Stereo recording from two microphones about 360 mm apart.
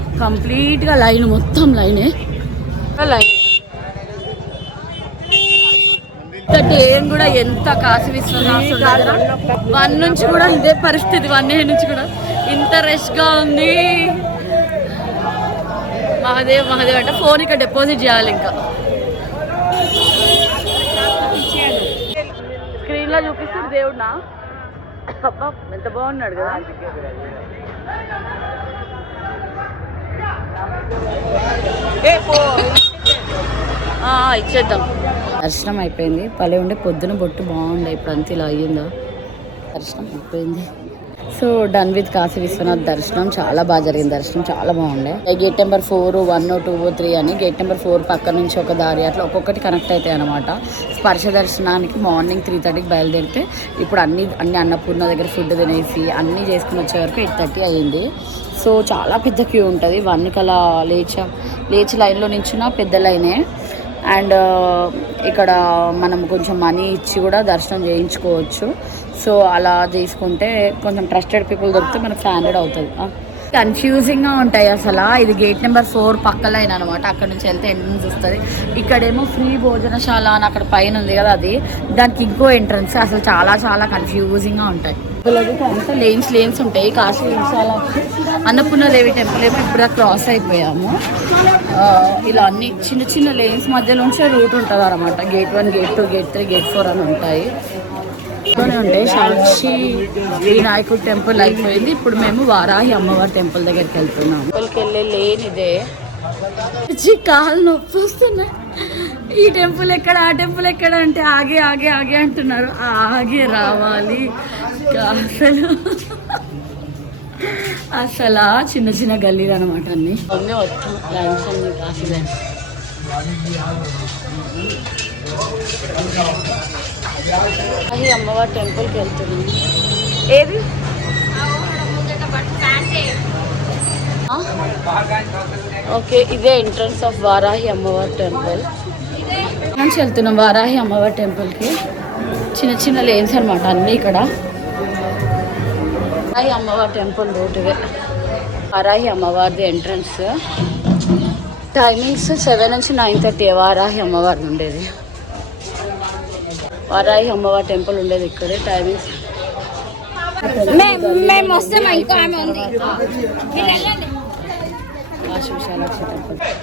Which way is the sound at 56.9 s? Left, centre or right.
Centre.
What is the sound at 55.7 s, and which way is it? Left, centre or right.
A woman's voice, centre.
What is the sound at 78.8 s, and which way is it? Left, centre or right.
A woman's voice, centre.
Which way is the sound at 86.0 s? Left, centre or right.
Centre.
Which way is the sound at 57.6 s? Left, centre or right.
Centre.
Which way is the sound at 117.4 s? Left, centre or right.
Centre.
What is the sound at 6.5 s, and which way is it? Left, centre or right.
A woman's voice, centre.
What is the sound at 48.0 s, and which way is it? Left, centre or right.
Speech, centre.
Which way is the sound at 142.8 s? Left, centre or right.
Centre.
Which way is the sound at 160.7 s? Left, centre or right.
Centre.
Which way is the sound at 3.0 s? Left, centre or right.
Centre.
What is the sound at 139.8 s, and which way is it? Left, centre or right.
Speech, centre.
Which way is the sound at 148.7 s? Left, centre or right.
Centre.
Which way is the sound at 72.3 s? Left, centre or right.
Centre.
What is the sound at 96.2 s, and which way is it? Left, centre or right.
A woman's voice, centre.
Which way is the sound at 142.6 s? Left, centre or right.
Centre.